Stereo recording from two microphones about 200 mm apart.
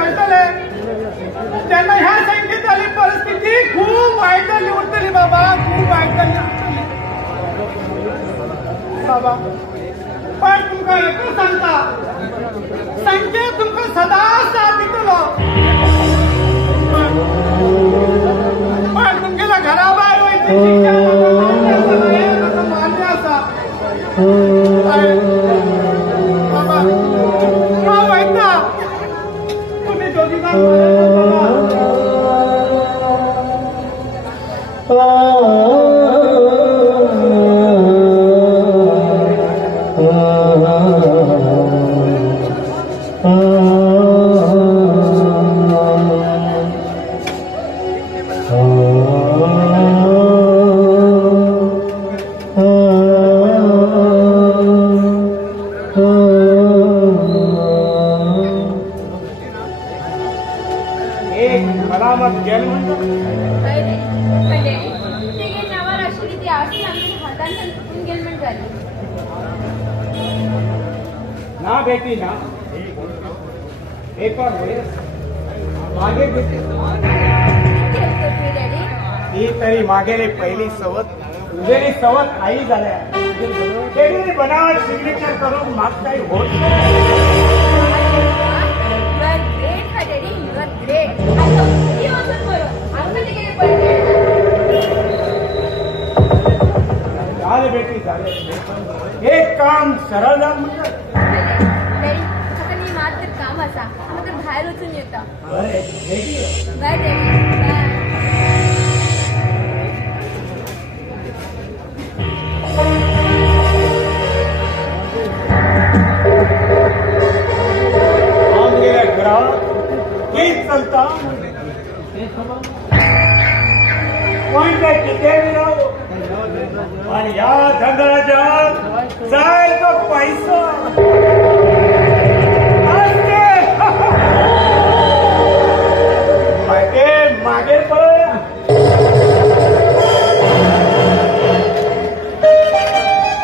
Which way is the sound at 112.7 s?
20° left (ahead or behind).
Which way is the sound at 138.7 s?
20° left (ahead or behind).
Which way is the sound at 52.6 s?
20° left (ahead or behind).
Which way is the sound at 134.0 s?
25° left (ahead or behind).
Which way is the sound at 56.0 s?
25° left (ahead or behind).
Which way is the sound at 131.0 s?
20° left (ahead or behind).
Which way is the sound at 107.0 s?
25° left (ahead or behind).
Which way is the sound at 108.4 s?
25° left (ahead or behind).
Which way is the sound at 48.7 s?
20° left (ahead or behind).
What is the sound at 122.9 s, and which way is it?
Music, 20° left (ahead or behind).